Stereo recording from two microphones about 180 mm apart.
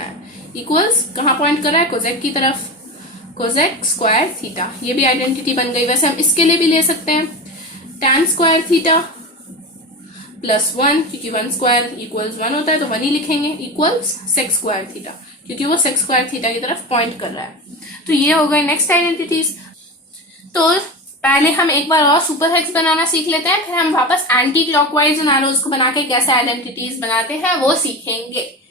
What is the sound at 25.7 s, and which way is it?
A woman's voice, 25° left (ahead or behind).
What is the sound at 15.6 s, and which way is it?
A woman's voice, 40° left (ahead or behind).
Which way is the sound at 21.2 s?
15° left (ahead or behind).